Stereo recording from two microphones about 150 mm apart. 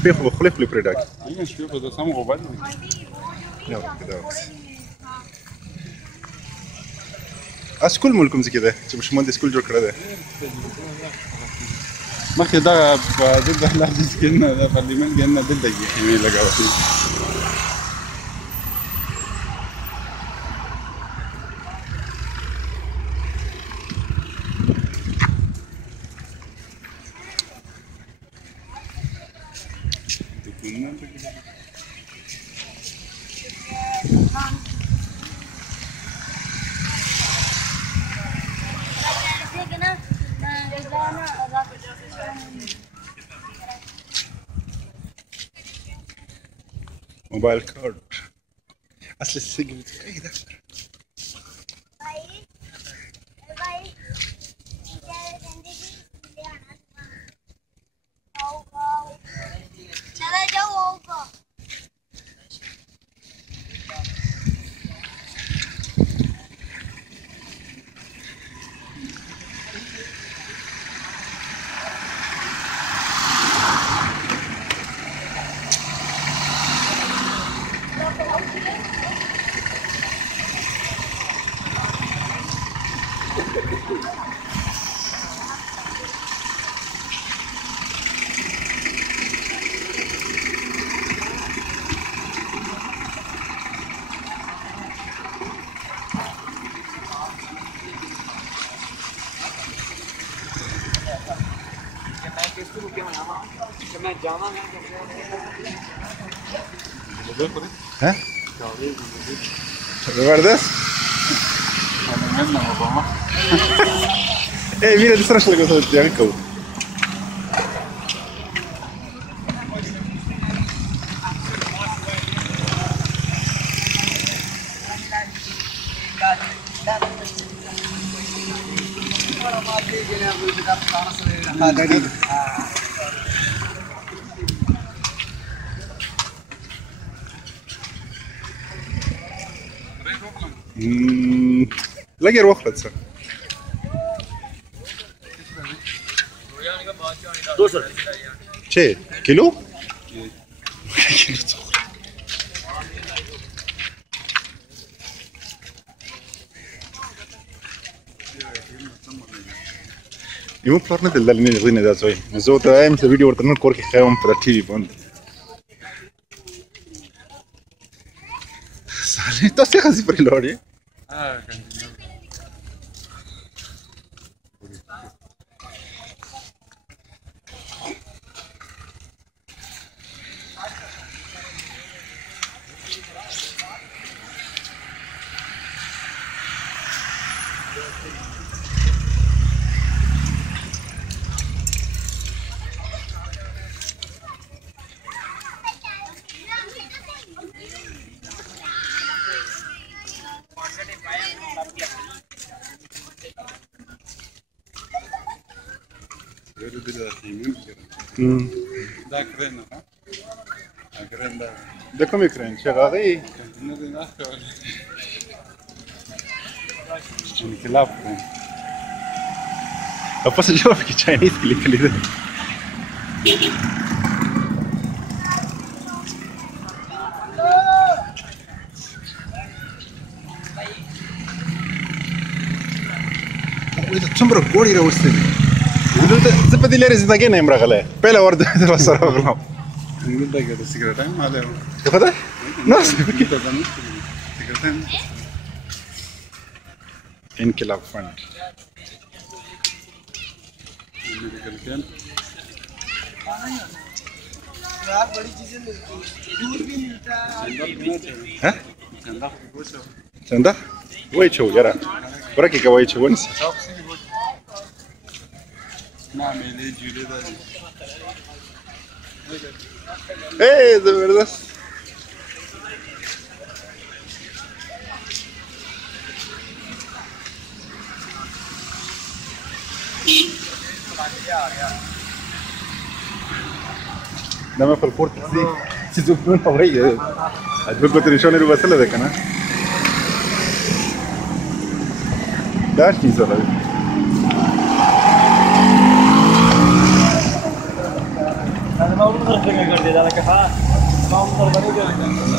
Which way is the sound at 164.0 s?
15° right (ahead or behind).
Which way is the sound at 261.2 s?
10° left (ahead or behind).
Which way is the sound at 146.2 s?
40° left (ahead or behind).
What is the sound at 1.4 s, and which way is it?
Speech, 45° left (ahead or behind).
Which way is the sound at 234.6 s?
10° left (ahead or behind).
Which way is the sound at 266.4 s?
70° left (ahead or behind).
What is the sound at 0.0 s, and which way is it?
Speech, 10° right (ahead or behind).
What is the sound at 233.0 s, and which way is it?
Roaring cats, 5° right (ahead or behind).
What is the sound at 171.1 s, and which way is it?
Speech, 30° left (ahead or behind).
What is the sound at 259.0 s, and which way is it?
Speech, 80° left.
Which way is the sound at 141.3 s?
5° left (ahead or behind).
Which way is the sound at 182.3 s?
Centre (ahead or behind).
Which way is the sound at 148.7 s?
Centre (ahead or behind).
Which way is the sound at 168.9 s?
5° right (ahead or behind).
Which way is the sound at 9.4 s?
15° right (ahead or behind).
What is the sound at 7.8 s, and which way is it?
Speech, 5° right (ahead or behind).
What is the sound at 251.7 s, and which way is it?
Speech, 70° left (ahead or behind).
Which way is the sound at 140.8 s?
Centre (ahead or behind).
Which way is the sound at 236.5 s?
Centre (ahead or behind).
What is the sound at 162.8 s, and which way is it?
Speech, 5° left (ahead or behind).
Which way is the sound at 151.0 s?
10° right (ahead or behind).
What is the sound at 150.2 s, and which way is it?
Speech, 55° right (ahead or behind).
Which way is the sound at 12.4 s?
35° left (ahead or behind).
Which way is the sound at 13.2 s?
60° left (ahead or behind).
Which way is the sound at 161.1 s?
Centre (ahead or behind).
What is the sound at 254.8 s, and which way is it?
Speech, 50° right (ahead or behind).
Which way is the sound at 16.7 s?
40° left (ahead or behind).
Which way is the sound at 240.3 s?
60° left (ahead or behind).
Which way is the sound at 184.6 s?
5° right (ahead or behind).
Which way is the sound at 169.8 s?
Centre (ahead or behind).